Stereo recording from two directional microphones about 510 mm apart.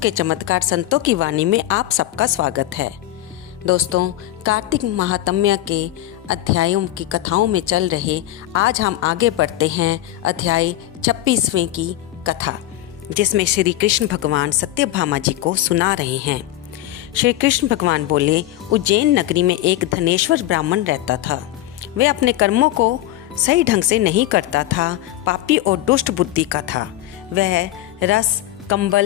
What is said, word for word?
के चमत्कार संतों की वाणी में आप सबका स्वागत है। दोस्तों, कार्तिक महात्म्य के अध्यायों की कथाओं में चल रहे आज हम आगे बढ़ते हैं अध्याय छब्बीसवें की कथा, जिसमें श्री कृष्ण भगवान सत्यभामा जी को सुना रहे हैं। श्री कृष्ण भगवान बोले, उज्जैन नगरी में एक धनेश्वर ब्राह्मण रहता था। वे अपने कर्मों को सही ढंग से नहीं करता था, पापी और दुष्ट बुद्धि का था। वह रस, कंबल,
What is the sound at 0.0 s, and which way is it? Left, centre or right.
A woman's voice, right.